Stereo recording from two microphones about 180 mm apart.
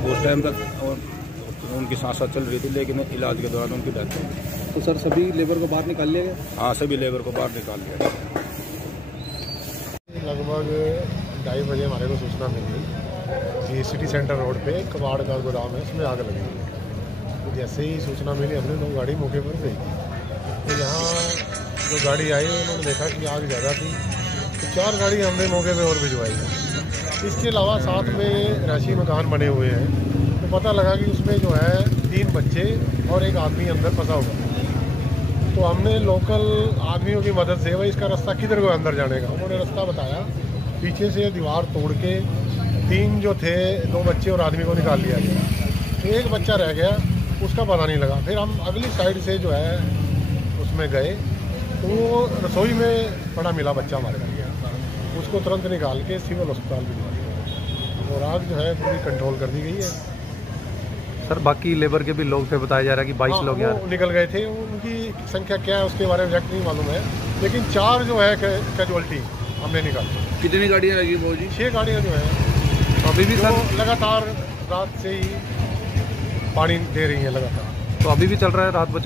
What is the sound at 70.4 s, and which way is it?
Speech, 60° right (ahead or behind).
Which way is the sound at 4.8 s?
50° right (ahead or behind).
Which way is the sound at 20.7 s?
65° right (ahead or behind).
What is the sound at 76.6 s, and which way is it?
Speech, 5° left (ahead or behind).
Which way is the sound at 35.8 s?
Centre (ahead or behind).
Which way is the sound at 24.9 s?
70° right (ahead or behind).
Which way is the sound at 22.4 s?
75° right (ahead or behind).